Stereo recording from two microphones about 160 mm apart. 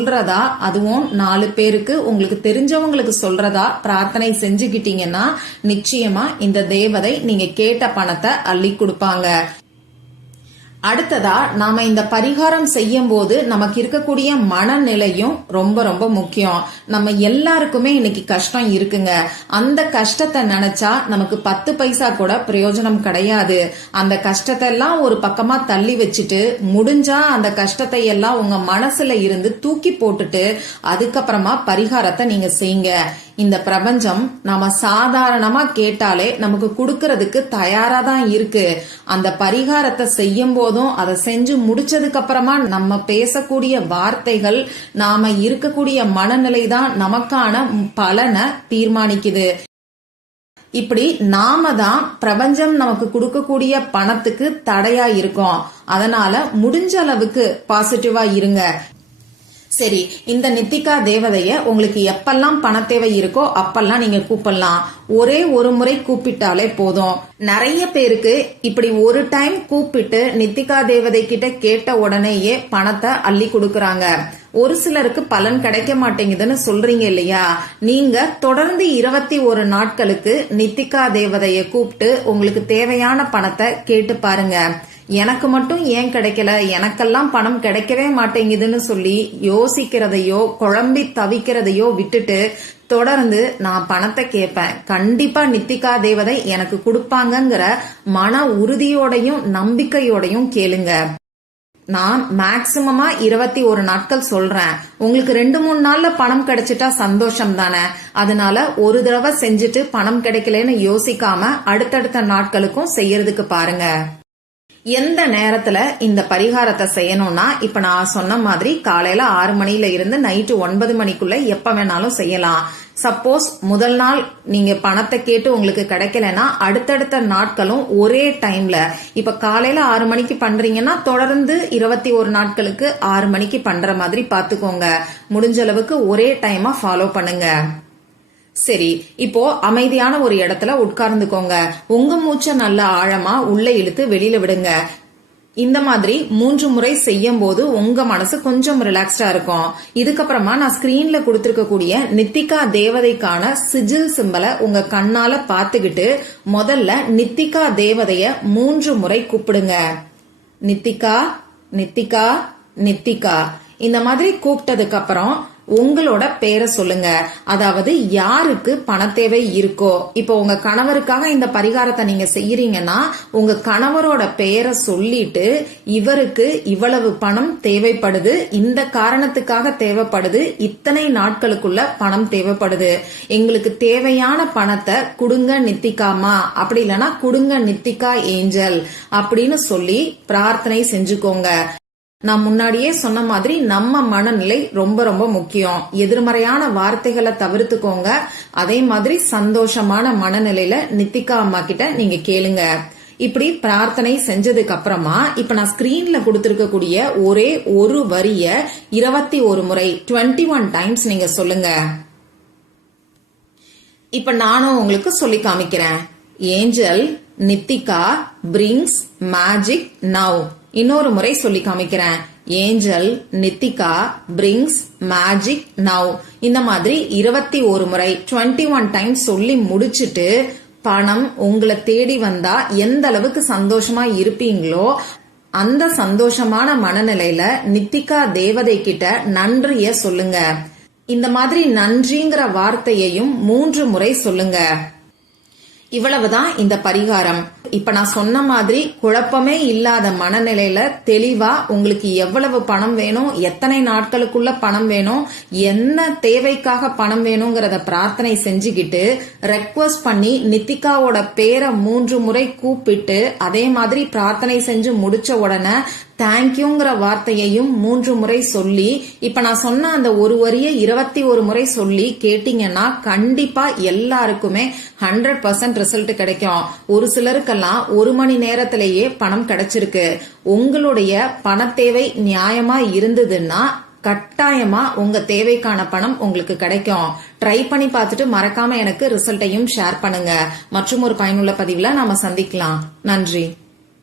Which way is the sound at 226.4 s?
20° right (ahead or behind).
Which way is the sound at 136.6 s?
20° right (ahead or behind).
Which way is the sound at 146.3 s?
35° right (ahead or behind).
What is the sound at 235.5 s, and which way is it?
A woman's voice, 20° right (ahead or behind).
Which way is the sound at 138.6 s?
20° right (ahead or behind).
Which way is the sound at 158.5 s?
20° right (ahead or behind).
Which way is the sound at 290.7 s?
35° right (ahead or behind).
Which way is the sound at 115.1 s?
15° right (ahead or behind).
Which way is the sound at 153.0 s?
20° right (ahead or behind).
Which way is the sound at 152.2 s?
5° right (ahead or behind).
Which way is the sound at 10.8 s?
20° right (ahead or behind).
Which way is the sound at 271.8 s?
25° right (ahead or behind).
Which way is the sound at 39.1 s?
25° right (ahead or behind).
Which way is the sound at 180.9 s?
20° right (ahead or behind).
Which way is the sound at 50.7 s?
20° right (ahead or behind).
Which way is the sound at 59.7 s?
20° right (ahead or behind).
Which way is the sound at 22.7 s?
25° right (ahead or behind).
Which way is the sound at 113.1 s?
15° right (ahead or behind).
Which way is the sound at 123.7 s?
15° right (ahead or behind).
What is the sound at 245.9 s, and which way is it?
A woman's voice, 20° right (ahead or behind).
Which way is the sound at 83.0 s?
20° right (ahead or behind).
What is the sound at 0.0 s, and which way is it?
A woman's voice, 20° right (ahead or behind).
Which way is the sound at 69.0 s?
20° right (ahead or behind).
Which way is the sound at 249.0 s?
20° right (ahead or behind).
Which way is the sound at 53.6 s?
20° right (ahead or behind).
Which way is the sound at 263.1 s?
25° right (ahead or behind).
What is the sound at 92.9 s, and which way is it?
A woman's voice, 20° right (ahead or behind).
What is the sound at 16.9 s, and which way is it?
A woman's voice, 25° right (ahead or behind).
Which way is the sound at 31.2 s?
20° right (ahead or behind).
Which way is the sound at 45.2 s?
20° right (ahead or behind).